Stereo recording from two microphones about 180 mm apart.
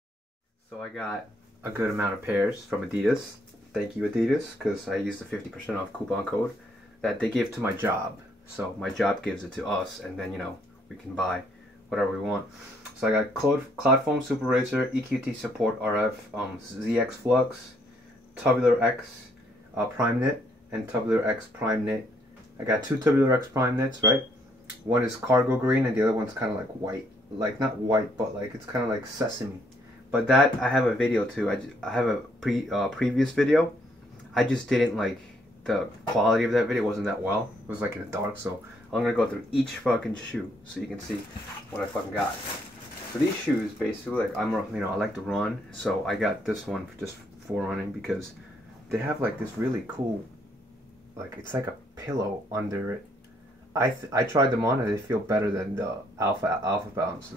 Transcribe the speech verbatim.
So I got a good amount of pairs from Adidas. Thank you, Adidas, because I used the fifty percent off coupon code that they give to my job. So my job gives it to us, and then, you know, we can buy whatever we want. So I got Cloud, Cloudfoam Super Racer, E Q T Support R F, um, Z X Flux, Tubular X uh, Prime Knit, and Tubular X Prime Knit. I got two Tubular X Prime Knits, right? One is cargo green, and the other one's kind of like white. Like, not white, but like, it's kind of like sesame. But that, I have a video too. I, I have a pre uh, previous video. I just didn't like, the quality of that video wasn't that well. It was like in the dark, so I'm gonna go through each fucking shoe so you can see what I fucking got. So these shoes, basically, like, I'm, you know, I like to run, so I got this one for just for running because they have like this really cool, like, it's like a pillow under it. I th I tried them on and they feel better than the Alpha Alpha Bounces.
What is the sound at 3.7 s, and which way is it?
Speech, centre (ahead or behind).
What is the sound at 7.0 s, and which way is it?
Speech, centre (ahead or behind).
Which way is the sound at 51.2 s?
15° right (ahead or behind).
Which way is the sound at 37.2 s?
10° right (ahead or behind).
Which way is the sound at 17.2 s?
20° right (ahead or behind).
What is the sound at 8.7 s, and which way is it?
Speech, centre (ahead or behind).